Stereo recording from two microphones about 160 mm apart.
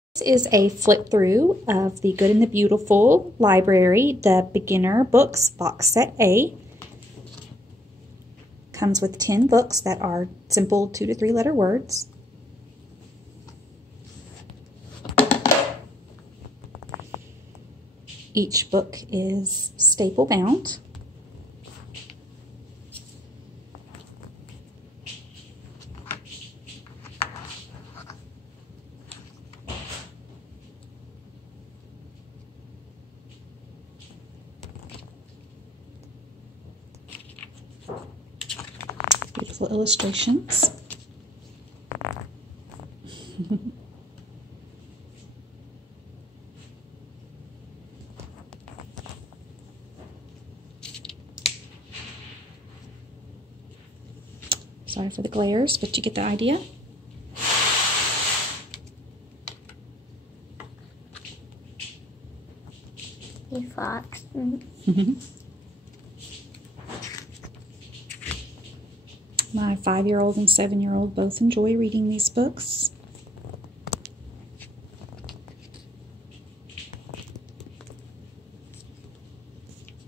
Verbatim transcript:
This is a flip through of the Good and the Beautiful Library, the Beginner Books Box Set A. Comes with ten books that are simple two to three letter words. Each book is staple bound. Beautiful illustrations. Sorry for the glares, but you get the idea. Hey, Fox. My five-year-old and seven-year-old both enjoy reading these books.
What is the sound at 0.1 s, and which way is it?
A woman's voice, 25° right (ahead or behind).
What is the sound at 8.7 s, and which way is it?
A woman's voice, 20° right (ahead or behind).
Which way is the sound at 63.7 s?
15° left (ahead or behind).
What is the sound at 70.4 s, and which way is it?
Speech, 35° right (ahead or behind).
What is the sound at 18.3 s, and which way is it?
A woman's voice, 20° right (ahead or behind).